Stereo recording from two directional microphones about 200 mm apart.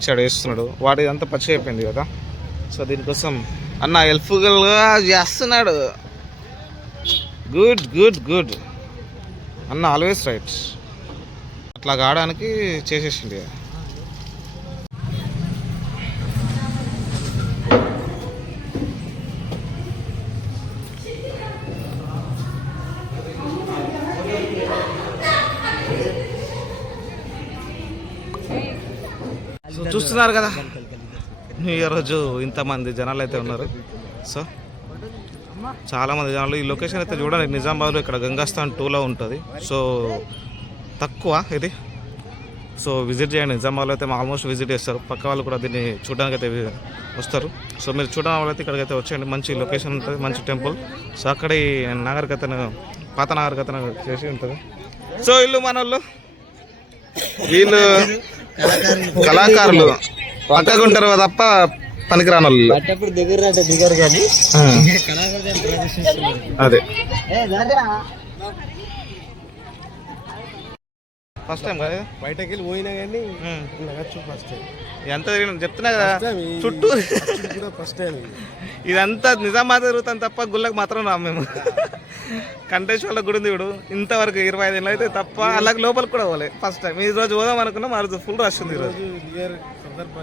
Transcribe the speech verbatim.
ఇచ్చాడు వేస్తున్నాడు, వాటి అంతా పచ్చి అయిపోయింది కదా. సో దీనికోసం అన్న హెల్ప్ఫుల్గా చేస్తున్నాడు. గుడ్ గుడ్ గుడ్ అన్న, ఆల్వేస్ రైట్. అట్లా ఆడడానికి చేసేసింది. సో చూస్తున్నారు కదా న్యూ ఇయర్ రోజు ఇంతమంది జనాలు అయితే ఉన్నారు. సో చాలామంది జనాలు. ఈ లొకేషన్ అయితే చూడండి, నిజామాబాద్లో ఇక్కడ గంగాస్థాన్ టూలో ఉంటుంది. సో తక్కువ ఇది. సో విజిట్ చేయండి. నిజామాబాద్లో అయితే ఆల్మోస్ట్ విజిట్ చేస్తారు, పక్క వాళ్ళు కూడా దీన్ని చూడడానికి అయితే వస్తారు. సో మీరు చూడడం వల్ల అయితే ఇక్కడికైతే వచ్చేయండి. మంచి లొకేషన్ ఉంటుంది, మంచి టెంపుల్. సో అక్కడ నాగరికతను పాత నాగరికతను చేసి ఉంటుంది. సో ఇల్లు మన వాళ్ళు వీళ్ళు కళాకారులు పక్కకు ఉంటారు తప్ప పనికిరాని వాళ్ళు. అదే ఫస్ట్ టైం కదా బయటకి వెళ్ళి పోయినా కానీ ఫస్ట్ టైం ఎంత చెప్తున్నా కదా చుట్టూ ఫస్ట్ టైం ఇదంతా నిజామాబాద్ తిరుగుతాం తప్ప గుళ్ళకి మాత్రం రాము మేము. కంటేశ్వర్ల గుడి ఉంది ఇప్పుడు, ఇంతవరకు ఇరవై ఐదు ఏళ్ళు అయితే తప్ప అలాగే లోపలికి కూడా పోలే. ఫస్ట్ టైం ఈ రోజు పోదాం అనుకున్నాం, ఆ రోజు ఫుల్ రష్ ఉంది. ఈరోజు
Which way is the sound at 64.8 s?
60° right (ahead or behind).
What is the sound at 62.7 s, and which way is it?
Speech, 30° right (ahead or behind).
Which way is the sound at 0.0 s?
Centre (ahead or behind).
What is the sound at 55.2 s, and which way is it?
Speech, centre (ahead or behind).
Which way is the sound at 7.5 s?
Centre (ahead or behind).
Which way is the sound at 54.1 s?
15° right (ahead or behind).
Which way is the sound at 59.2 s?
5° left (ahead or behind).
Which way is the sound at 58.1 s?
50° right (ahead or behind).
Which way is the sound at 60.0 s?
65° left (ahead or behind).